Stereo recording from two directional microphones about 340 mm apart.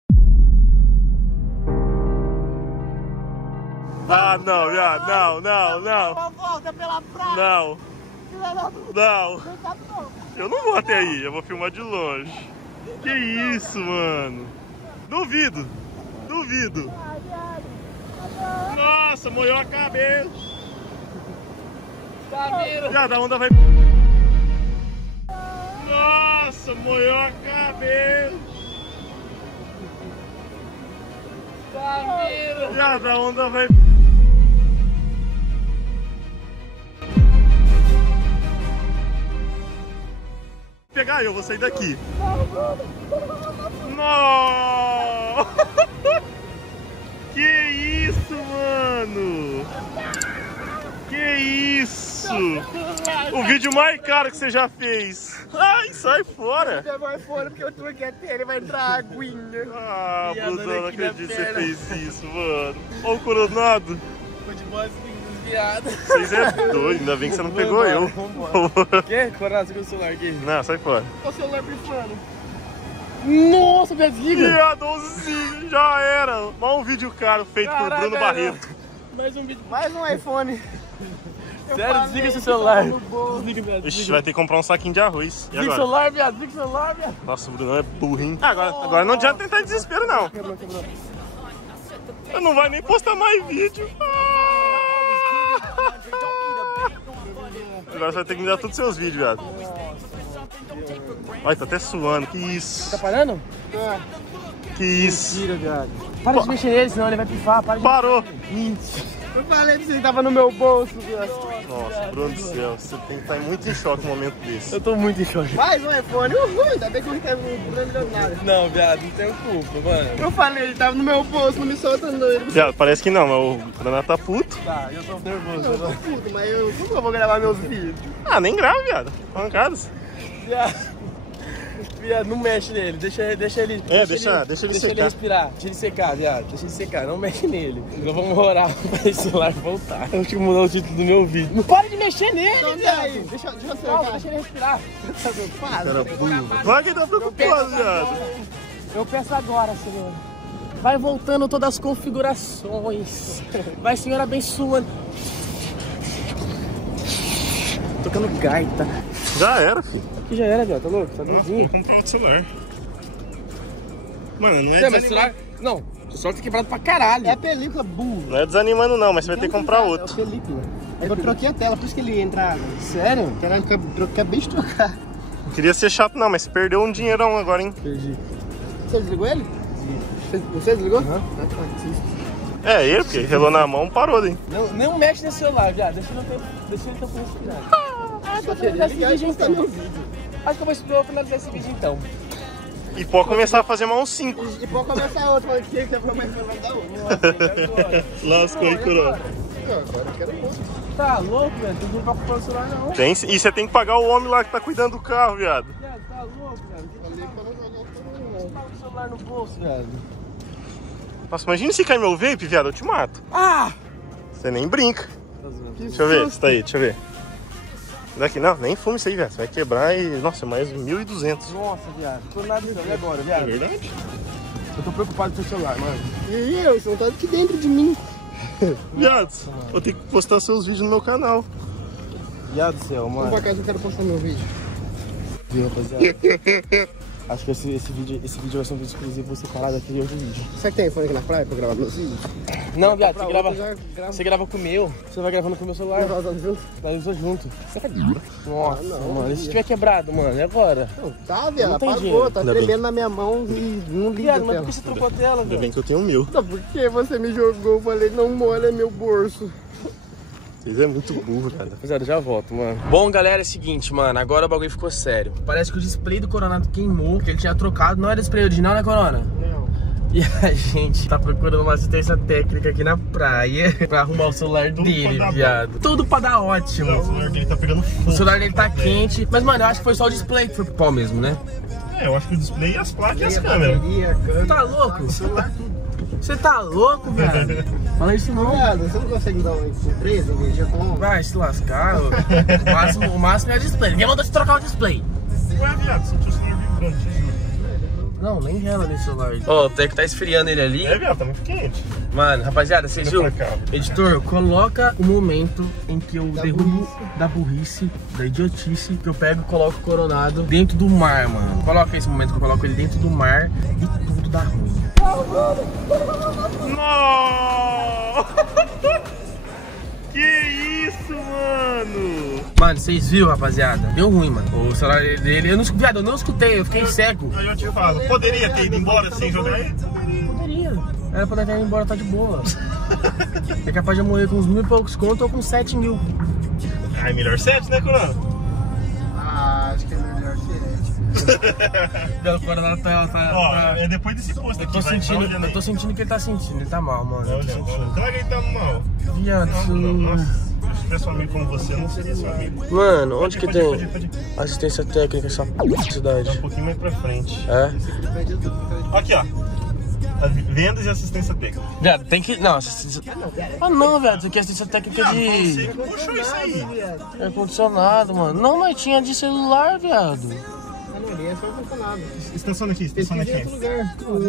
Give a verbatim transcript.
Ah, não, já, não, não, não. Uma volta pela praia. Não. Não. Eu não vou até aí, eu vou filmar de longe. Que isso, mano. Duvido. Duvido. Nossa, molhou a cabeça. Já da onda vai. Nossa, molhou a cabeça. Já da onda vai. Pegar eu, vou sair daqui. Não! Que isso, mano? Que isso? O vídeo mais caro que você já fez. Ai, sai fora. Sai fora porque eu tô aqui até ele vai entrar aguinha. Ah, Bruno, não acredito que você fez isso, mano. Olha o coronado. Ficou de boa assim, desviado. Vocês é doido, ainda bem que você não pegou eu. O quê? Coronado, você viu o celular aqui? Não, sai fora. Olha o celular pifando. Nossa, minha ziga. E a doze já era. Olha um vídeo caro feito Caraca, por Bruno Barreto. Mais um vídeo. Mais um iPhone. Sério, desliga esse celular. Desliga, viado. Ixi, vai ter que comprar um saquinho de arroz. E desliga o celular, viado. Desliga o celular, viado. Nossa, o Bruno é burro, hein? Ah, agora, oh, agora não adianta tentar desespero, não. Quebrou, quebrou. Eu não vai nem postar mais vídeo. Ah! Agora você vai ter que me dar todos os seus vídeos, viado. Olha, tá até suando. Que isso? Tá parando? É. Que isso? Mentira, viado. Para Pô. de mexer nele, senão ele vai pifar. Para de Parou. Mentira. Eu falei pra você que tava no meu bolso, viado. Nossa, Bruno do céu, você tem que estar muito em choque num momento desse. Eu tô muito em choque. Mais um iPhone, uhul, ainda bem que eu não quero milionário. Não, viado, não tenho culpa, mano. Eu falei, ele tava no meu bolso, não me solta não. Viado, parece que não, mas o Renato tá puto. Tá, eu tô nervoso. Eu tô puto, mas eu nunca vou gravar meus vídeos. Ah, nem grava, viado. Arrancadas. Viado. Viado, não mexe nele, deixa, deixa ele. É, deixa, deixa ele, deixa ele deixa secar. Ele respirar, deixa ele secar, viado. Deixa ele secar, não mexe nele. Então vamos orar pra esse celular voltar. Eu tinha que mudar o título do meu vídeo. Não para de mexer nele, então, viado. Aí, deixa, deixa eu secar. Deixa ele respirar. Tá preocupado? Vai que tá preocupado, viado. Eu peço agora, Senhor. Vai voltando todas as configurações. Vai, Senhor, abençoando. Tocando gaita. Já era, filho. Que já era, viado, tá louco? Tá doidinho. Vou comprar outro celular. Mano, não é, é mas celular... Não, o celular tá quebrado pra caralho. É a película, burro. Não é desanimando não, mas você vai ter que comprar outro. É a película. É eu troquei a tela, por isso que ele entra... Sério? Caralho, acabei de trocar. Não queria ser chato não, mas você perdeu um dinheirão agora, hein? Perdi. Você desligou ele? Desligou. Você desligou? Aham. Uhum. É, ele, porque relou na mão, parou, hein? Não, não mexe nesse celular, viado. Deixa ele ter pra respirar. Ah, eu vou finalizar esse vídeo então. Acho que eu vou finalizar esse vídeo então. E pode começar a fazer mais uns cinco. E pode começar outro, mas quem quer mais vai dar um. Lascou aí, coroa. Agora eu quero outro. Tá louco, velho? Tu não vai comprar o celular não. Tem, e você tem que pagar o homem lá que tá cuidando do carro, viado. Viado, tá louco, velho. Ali para jogar o celular no bolso, velho. Nossa, imagina se cai meu vape, viado, eu te mato. Ah! Você nem brinca. Deixa eu ver, isso tá aí, deixa eu ver. Daqui, não, nem fume isso aí, velho. Você vai quebrar e, nossa, mais mil e duzentos. Nossa, viado, tô nada não. E agora, viado? É verdade? Eu tô preocupado com o seu celular, mano. E eu, você não tá aqui dentro de mim. Viado, vou ter que postar seus vídeos no meu canal. Viado do céu, mano. Vamos pra casa, eu quero postar meu vídeo. Viu, rapaziada? Acho que esse, esse, vídeo, esse vídeo vai ser um vídeo exclusivo separado daquele outro vídeo. Você que tem iPhone aqui na praia pra gravar meus vídeos? Não, viado, você grava, grava... você grava com o meu, você vai gravando com o meu celular. Nós vamos junto? Nós vamos junto. Nossa, ah, não, mano, e se tiver quebrado, mano, e agora? Não, tá, viado, apagou, tá tremendo na minha mão e não liga. Viado, mas por que você trocou a tela, velho? Ainda bem que eu tenho o meu. Não, porque você me jogou, eu falei, não molha meu bolso. Vocês é muito burro, cara. Rapaziada, já volto, mano. Bom, galera, é o seguinte, mano. Agora o bagulho ficou sério. Parece que o display do Coronado queimou, que ele tinha trocado. Não era display original, né, Corona? Não. E a gente tá procurando uma assistência técnica aqui na praia pra arrumar o celular Tudo dele, viado. Tudo pra dar ótimo. O celular dele tá pegando fogo. O celular dele tá quente. Mas, mano, eu acho que foi só o display que foi pro pau mesmo, né? É, eu acho que o display, as placas e as câmeras. Tá louco? O celular tudo. Você tá louco, velho? Fala isso não. Viado, você não consegue dar uma surpresa, já com... Vai se lascar. O máximo, o máximo é o display. Ninguém mandou te trocar o display. Ué, viado, você tinha o celular vibrando, te juro. Não, nem rela nesse celular. Ó, oh, o Teco tá esfriando ele ali. É, viado, tá muito quente. Mano, rapaziada, vocês viram? Editor, coloca o momento em que eu da derrubo burrice. da burrice, da idiotice, que eu pego e coloco o Coronado dentro do mar, mano. Coloca esse momento que eu coloco ele dentro do mar e tudo dá ruim. Não! Que isso, mano? Mano, vocês viram, rapaziada? Deu ruim, mano. O celular dele, eu não, viado, eu não escutei, eu fiquei eu, cego. Aí eu te falo, poderia ter ido embora sem jogar ele? Poderia. Era pra ter ido embora, tá de boa. É capaz de morrer com uns mil e poucos conto ou com sete mil. Ah, é melhor sete, né, Corona? Ah, acho que é melhor sete. O Coronado tá, tá, Ó, tá... é depois desse posto aqui. Eu tô, sentindo, eu tô sentindo que ele tá sentindo, ele tá mal, mano. Não, não. Claro que ele tá mal. Viado, não, não, nossa, se eu tivesse um amigo como você, eu não seria seu amigo. Mano, onde pode, que pode, tem pode, pode, pode. assistência técnica essa p cidade? Tá um pouquinho mais pra frente. É? Aqui, ó. Vendas e assistência técnica. Viado, tem que... Não, assistência... Ah, não, viado. Isso aqui é assistência técnica de... Você puxou isso aí. É condicionado, mano. Não, mas tinha de celular, viado. É só ar-condicionado. Estaciona aqui, estaciona aqui.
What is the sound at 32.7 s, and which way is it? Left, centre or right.
Music, centre.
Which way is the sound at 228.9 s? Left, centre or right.
Centre.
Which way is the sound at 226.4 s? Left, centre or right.
Right.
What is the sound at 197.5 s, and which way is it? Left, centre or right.
A man's voice, centre.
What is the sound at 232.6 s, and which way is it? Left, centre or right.
Speech, centre.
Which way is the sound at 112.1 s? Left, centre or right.
Centre.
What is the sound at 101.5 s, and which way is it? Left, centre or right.
Speech, centre.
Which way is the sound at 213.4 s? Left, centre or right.
Centre.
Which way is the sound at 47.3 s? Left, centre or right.
Centre.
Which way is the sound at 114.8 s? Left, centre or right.
Centre.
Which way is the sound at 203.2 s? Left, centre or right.
Centre.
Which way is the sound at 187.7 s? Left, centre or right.
Centre.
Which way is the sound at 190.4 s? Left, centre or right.
Left.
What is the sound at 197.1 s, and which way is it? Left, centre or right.
Speech, centre.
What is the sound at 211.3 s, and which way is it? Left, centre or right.
Speech, centre.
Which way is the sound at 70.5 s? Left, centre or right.
Centre.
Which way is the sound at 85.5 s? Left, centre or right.
Centre.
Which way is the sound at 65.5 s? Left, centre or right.
Centre.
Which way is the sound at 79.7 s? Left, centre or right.
Centre.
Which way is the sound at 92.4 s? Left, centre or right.
Left.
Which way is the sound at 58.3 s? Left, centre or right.
Centre.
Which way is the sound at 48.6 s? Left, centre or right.
Centre.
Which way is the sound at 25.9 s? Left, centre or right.
Centre.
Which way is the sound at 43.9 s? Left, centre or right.
Centre.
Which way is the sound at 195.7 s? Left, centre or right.
Right.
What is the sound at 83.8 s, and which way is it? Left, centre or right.
Speech, centre.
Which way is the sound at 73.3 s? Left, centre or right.
Centre.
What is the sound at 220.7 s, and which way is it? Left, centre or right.
Speech, centre.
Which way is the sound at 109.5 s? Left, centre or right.
Right.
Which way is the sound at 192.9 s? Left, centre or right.
Centre.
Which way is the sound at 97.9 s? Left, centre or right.
Centre.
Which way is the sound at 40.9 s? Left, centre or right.
Centre.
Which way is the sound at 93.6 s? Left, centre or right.
Left.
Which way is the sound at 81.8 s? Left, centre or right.
Centre.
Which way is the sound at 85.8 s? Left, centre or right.
Centre.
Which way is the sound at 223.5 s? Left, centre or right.
Right.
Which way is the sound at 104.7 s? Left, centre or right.
Centre.